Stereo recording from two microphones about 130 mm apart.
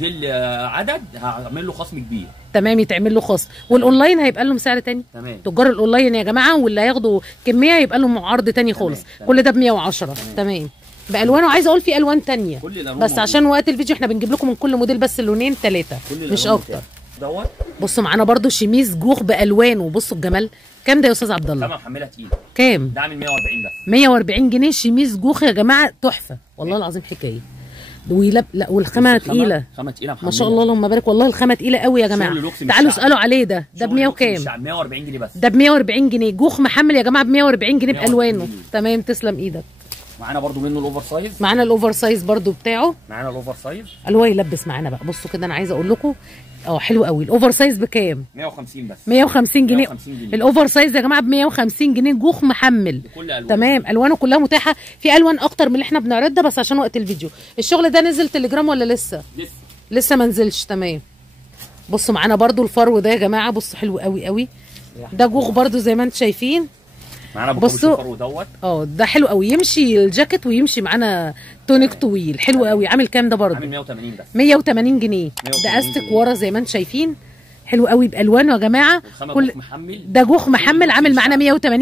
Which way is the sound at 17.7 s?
Centre (ahead or behind).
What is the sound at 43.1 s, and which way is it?
Speech, 10° right (ahead or behind).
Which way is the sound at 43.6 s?
10° left (ahead or behind).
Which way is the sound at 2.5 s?
Centre (ahead or behind).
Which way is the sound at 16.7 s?
25° right (ahead or behind).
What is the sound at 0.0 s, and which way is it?
A man's voice, 30° right (ahead or behind).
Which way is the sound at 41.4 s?
5° right (ahead or behind).